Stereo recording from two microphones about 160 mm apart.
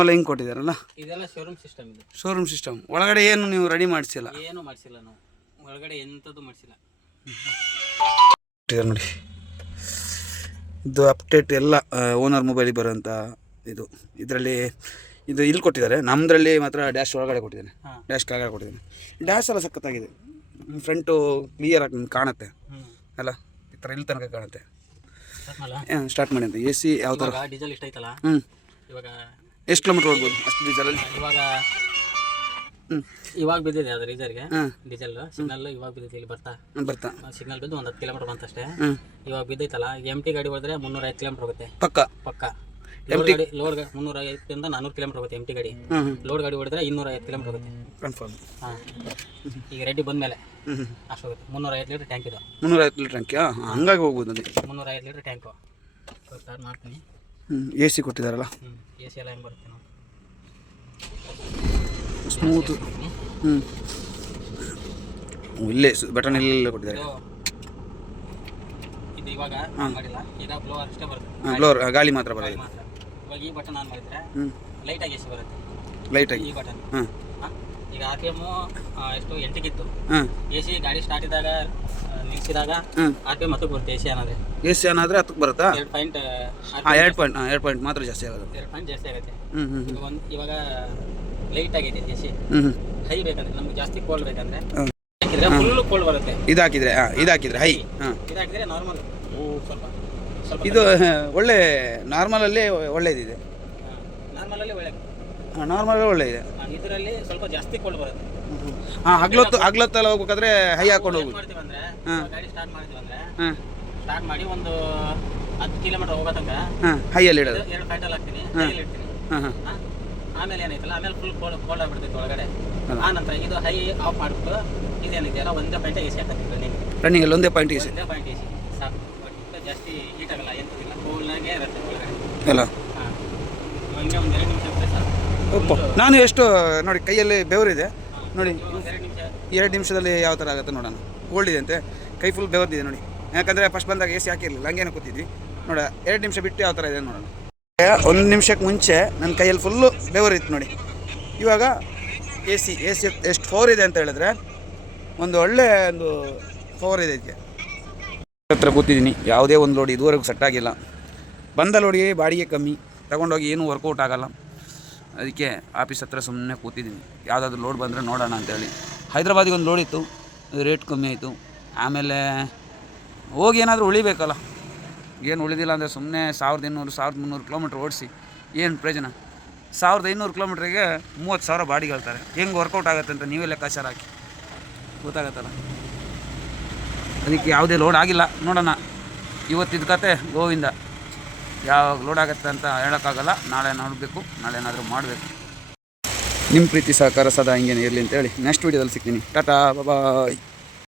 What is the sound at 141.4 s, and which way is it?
Speech, 15° left (ahead or behind).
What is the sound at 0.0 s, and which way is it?
Speech, 15° left (ahead or behind).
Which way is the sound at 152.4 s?
10° left (ahead or behind).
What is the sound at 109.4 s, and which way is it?
A man's voice, 10° left (ahead or behind).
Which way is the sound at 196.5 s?
5° right (ahead or behind).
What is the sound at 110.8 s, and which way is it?
Speech, 25° left (ahead or behind).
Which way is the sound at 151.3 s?
25° left (ahead or behind).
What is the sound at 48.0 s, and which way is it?
A man's voice, 15° left (ahead or behind).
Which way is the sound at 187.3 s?
10° left (ahead or behind).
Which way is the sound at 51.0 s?
25° right (ahead or behind).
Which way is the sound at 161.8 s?
10° right (ahead or behind).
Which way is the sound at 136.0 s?
40° left (ahead or behind).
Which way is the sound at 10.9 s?
25° left (ahead or behind).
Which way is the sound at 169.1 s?
30° left (ahead or behind).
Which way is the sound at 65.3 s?
15° left (ahead or behind).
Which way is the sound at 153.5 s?
10° left (ahead or behind).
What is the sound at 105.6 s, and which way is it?
A man's voice, 25° left (ahead or behind).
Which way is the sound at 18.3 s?
35° left (ahead or behind).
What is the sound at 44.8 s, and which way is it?
A man's voice, 20° right (ahead or behind).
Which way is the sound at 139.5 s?
20° left (ahead or behind).